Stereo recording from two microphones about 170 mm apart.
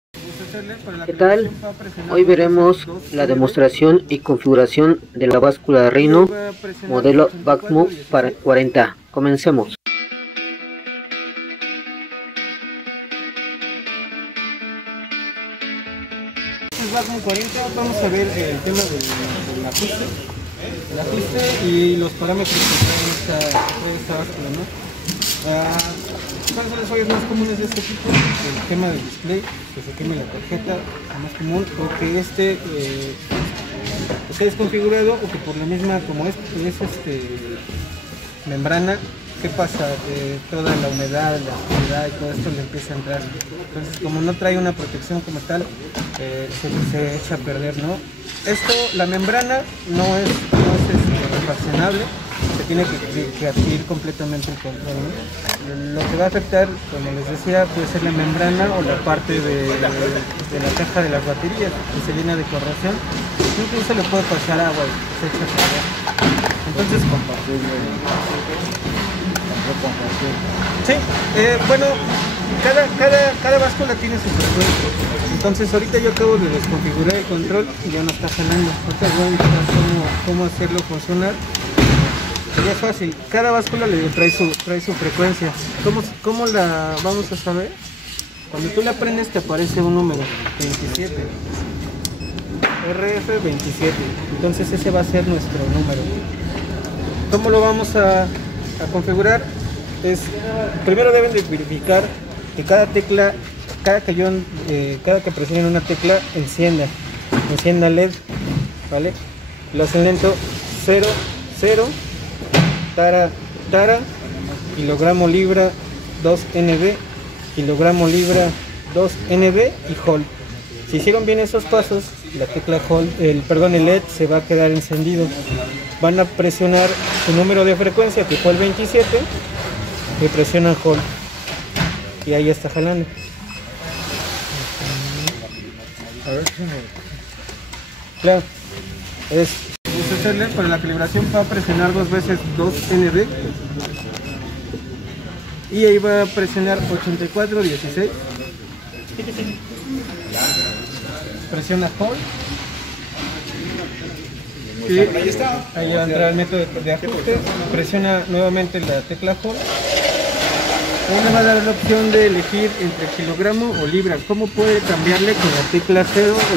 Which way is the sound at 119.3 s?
40° right (ahead or behind).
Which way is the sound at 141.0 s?
25° right (ahead or behind).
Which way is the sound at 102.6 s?
30° right (ahead or behind).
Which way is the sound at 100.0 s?
40° right (ahead or behind).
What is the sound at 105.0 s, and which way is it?
Speech, 40° right (ahead or behind).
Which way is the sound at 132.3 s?
35° right (ahead or behind).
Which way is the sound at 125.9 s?
35° right (ahead or behind).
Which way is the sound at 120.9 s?
40° right (ahead or behind).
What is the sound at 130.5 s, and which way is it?
Speech, 40° right (ahead or behind).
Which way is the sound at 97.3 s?
30° right (ahead or behind).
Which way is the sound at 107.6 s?
40° right (ahead or behind).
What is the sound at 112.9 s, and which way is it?
Speech, 40° right (ahead or behind).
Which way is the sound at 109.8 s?
40° right (ahead or behind).